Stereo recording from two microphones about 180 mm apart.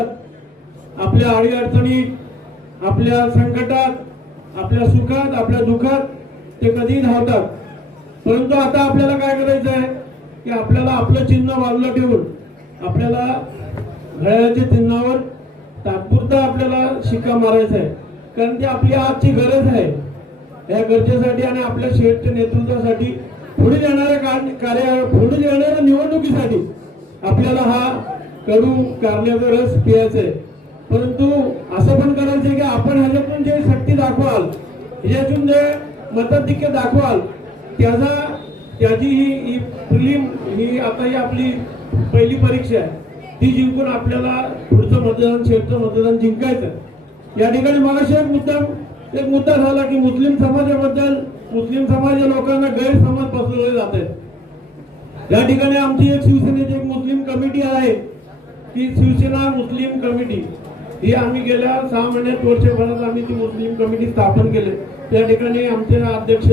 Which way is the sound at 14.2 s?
60° right (ahead or behind).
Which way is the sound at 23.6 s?
65° right (ahead or behind).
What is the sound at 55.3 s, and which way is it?
A man's voice, 60° right (ahead or behind).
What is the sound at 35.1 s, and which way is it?
A man's voice, 60° right (ahead or behind).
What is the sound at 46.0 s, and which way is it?
Speech, 60° right (ahead or behind).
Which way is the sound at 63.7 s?
65° right (ahead or behind).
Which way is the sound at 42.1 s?
65° right (ahead or behind).